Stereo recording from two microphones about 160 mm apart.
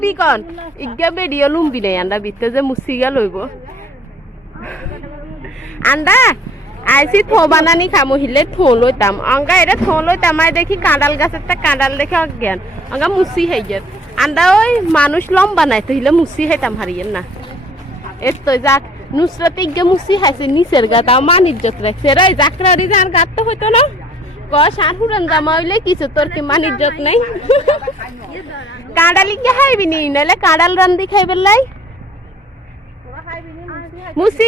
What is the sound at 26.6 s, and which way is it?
A woman's voice, 40° left (ahead or behind).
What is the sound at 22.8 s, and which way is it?
A woman's voice, 50° left (ahead or behind).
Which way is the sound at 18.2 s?
20° left (ahead or behind).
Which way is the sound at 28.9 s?
15° left (ahead or behind).